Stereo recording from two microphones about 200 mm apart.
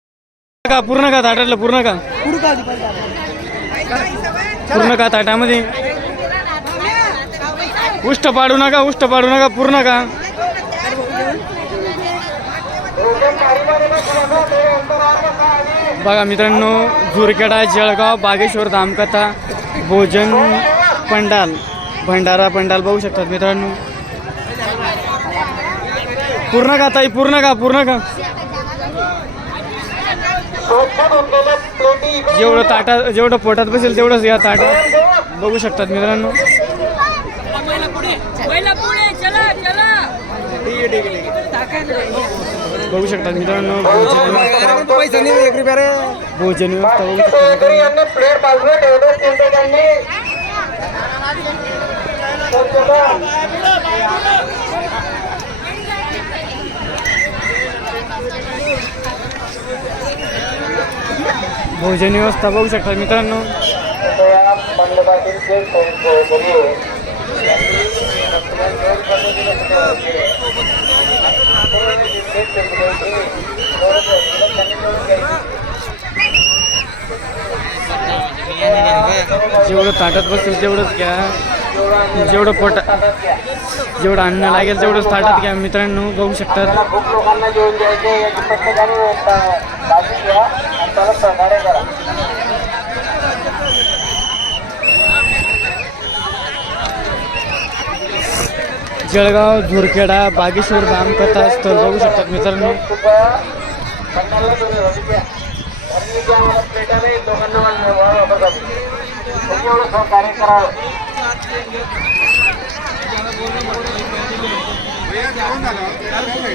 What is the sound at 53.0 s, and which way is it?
Speech, 40° left (ahead or behind).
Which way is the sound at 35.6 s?
5° left (ahead or behind).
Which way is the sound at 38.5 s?
55° left (ahead or behind).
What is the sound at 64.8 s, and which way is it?
Speech, 40° left (ahead or behind).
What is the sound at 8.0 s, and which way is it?
Speech, 5° left (ahead or behind).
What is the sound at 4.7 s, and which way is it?
Speech, 5° left (ahead or behind).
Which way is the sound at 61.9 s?
10° left (ahead or behind).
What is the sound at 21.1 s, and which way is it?
Speech, 10° left (ahead or behind).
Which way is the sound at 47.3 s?
60° left (ahead or behind).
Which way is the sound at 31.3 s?
35° left (ahead or behind).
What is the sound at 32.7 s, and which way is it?
Speech, 10° left (ahead or behind).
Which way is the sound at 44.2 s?
45° left (ahead or behind).